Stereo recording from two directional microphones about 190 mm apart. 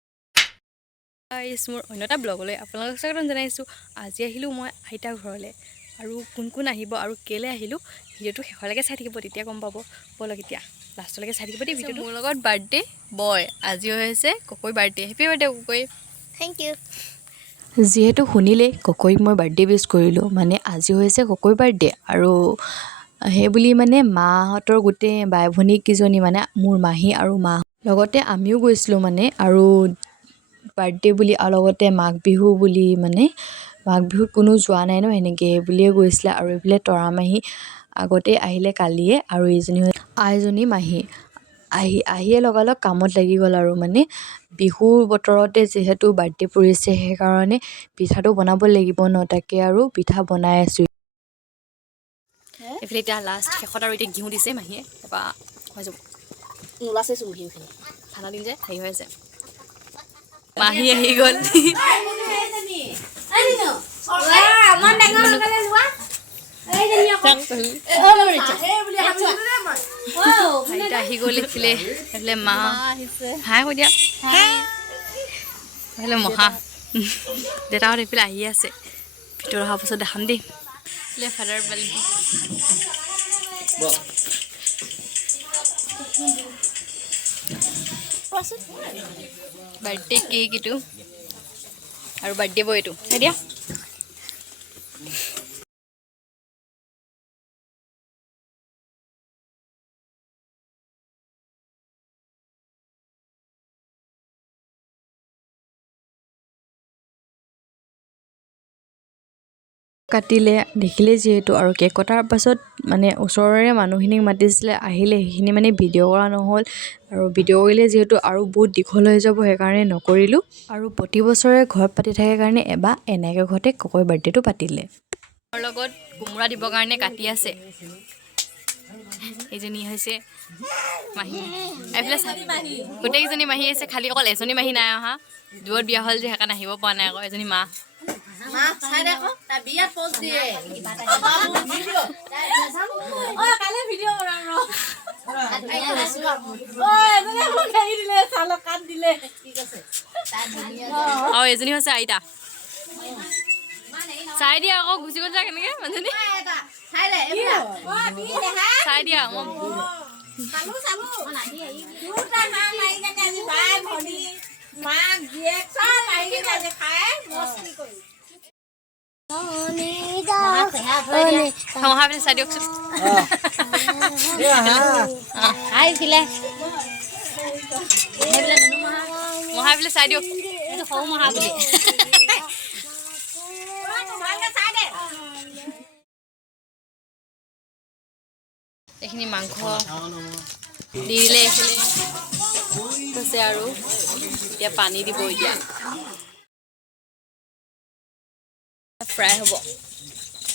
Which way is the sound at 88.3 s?
35° right (ahead or behind).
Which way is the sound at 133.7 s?
Centre (ahead or behind).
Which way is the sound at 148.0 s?
15° left (ahead or behind).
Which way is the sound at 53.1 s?
10° left (ahead or behind).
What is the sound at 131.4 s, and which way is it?
Speech, 15° right (ahead or behind).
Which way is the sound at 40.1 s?
50° right (ahead or behind).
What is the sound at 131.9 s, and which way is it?
A woman's voice, centre (ahead or behind).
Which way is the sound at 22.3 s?
50° right (ahead or behind).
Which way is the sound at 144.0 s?
Centre (ahead or behind).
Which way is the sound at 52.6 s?
10° right (ahead or behind).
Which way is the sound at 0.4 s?
Centre (ahead or behind).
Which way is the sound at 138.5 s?
70° right (ahead or behind).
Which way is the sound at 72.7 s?
30° right (ahead or behind).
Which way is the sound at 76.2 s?
Centre (ahead or behind).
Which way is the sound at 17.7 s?
55° right (ahead or behind).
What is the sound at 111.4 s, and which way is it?
Speech, 50° right (ahead or behind).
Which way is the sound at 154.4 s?
10° left (ahead or behind).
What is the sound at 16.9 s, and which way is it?
Speech, 25° right (ahead or behind).